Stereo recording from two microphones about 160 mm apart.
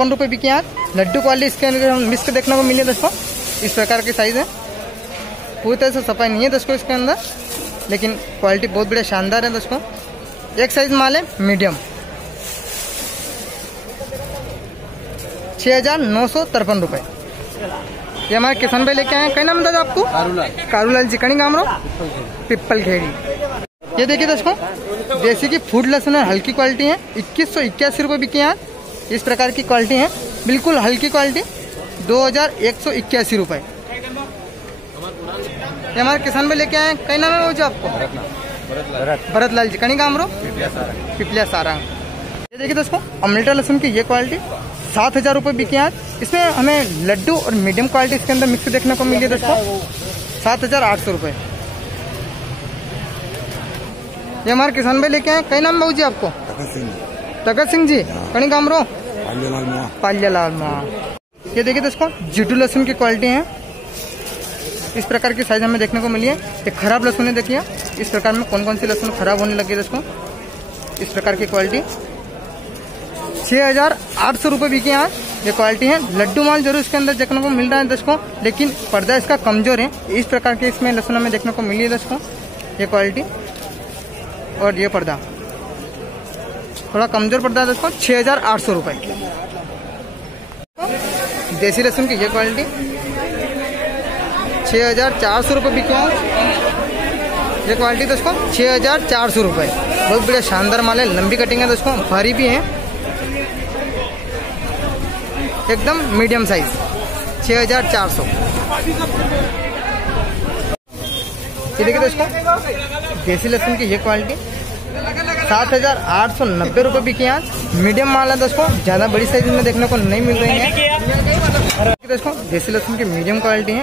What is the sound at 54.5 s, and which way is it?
Speech, 5° left (ahead or behind).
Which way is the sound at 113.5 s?
5° right (ahead or behind).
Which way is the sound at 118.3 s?
20° right (ahead or behind).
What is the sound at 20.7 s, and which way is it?
Speech, 15° left (ahead or behind).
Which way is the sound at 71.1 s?
5° right (ahead or behind).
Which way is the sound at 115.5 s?
30° right (ahead or behind).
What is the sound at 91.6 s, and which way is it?
Speech, centre (ahead or behind).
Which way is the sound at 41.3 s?
5° left (ahead or behind).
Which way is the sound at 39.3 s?
Centre (ahead or behind).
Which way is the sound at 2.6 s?
15° left (ahead or behind).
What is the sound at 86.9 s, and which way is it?
Speech, centre (ahead or behind).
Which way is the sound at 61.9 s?
Centre (ahead or behind).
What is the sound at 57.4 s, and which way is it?
Speech, 30° left (ahead or behind).